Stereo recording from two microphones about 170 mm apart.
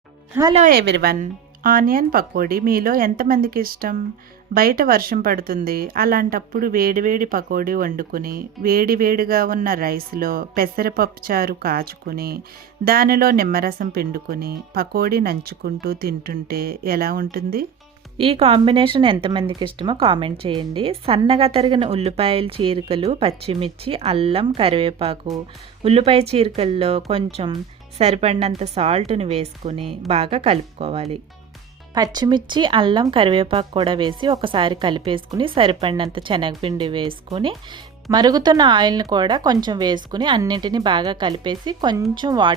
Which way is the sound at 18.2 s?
35° right (ahead or behind).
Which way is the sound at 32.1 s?
25° right (ahead or behind).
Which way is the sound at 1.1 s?
55° right (ahead or behind).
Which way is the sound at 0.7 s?
85° right.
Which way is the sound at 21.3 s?
30° right (ahead or behind).